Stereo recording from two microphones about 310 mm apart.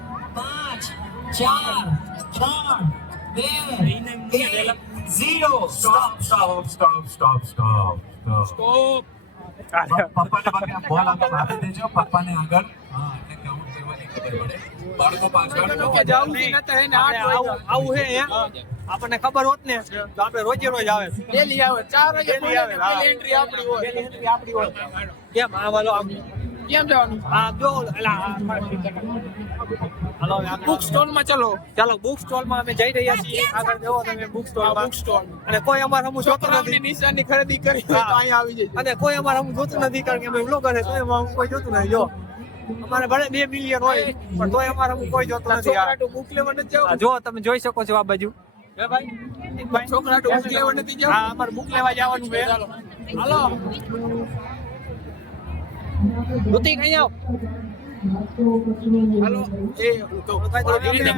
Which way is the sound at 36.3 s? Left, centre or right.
Centre.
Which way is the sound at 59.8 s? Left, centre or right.
Centre.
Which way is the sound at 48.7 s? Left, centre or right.
Centre.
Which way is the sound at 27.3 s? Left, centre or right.
Centre.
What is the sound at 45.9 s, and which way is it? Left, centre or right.
Speech, centre.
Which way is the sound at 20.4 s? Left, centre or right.
Centre.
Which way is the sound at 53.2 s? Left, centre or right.
Centre.